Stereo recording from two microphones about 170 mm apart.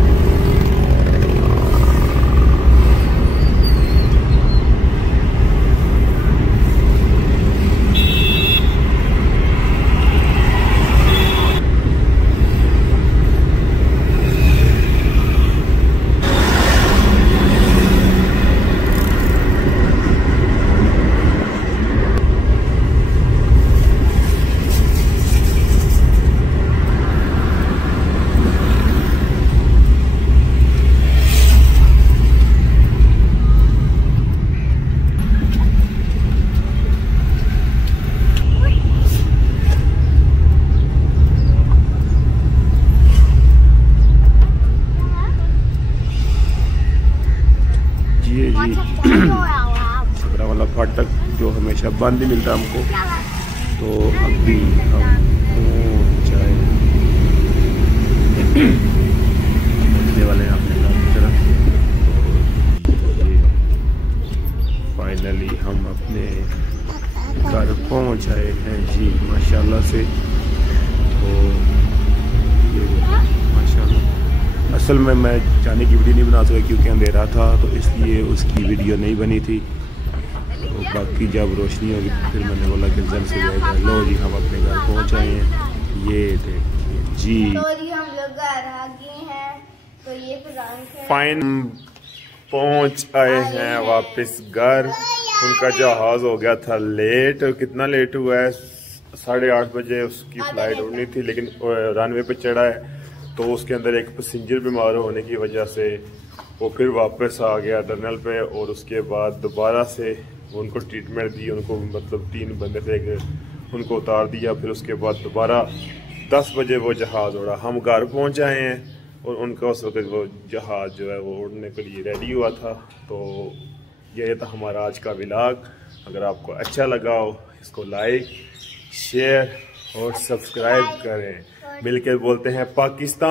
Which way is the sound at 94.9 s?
50° right (ahead or behind).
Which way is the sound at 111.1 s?
5° left (ahead or behind).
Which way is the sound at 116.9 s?
10° left (ahead or behind).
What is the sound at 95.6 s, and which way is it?
Speech, 5° right (ahead or behind).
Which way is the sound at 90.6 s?
10° right (ahead or behind).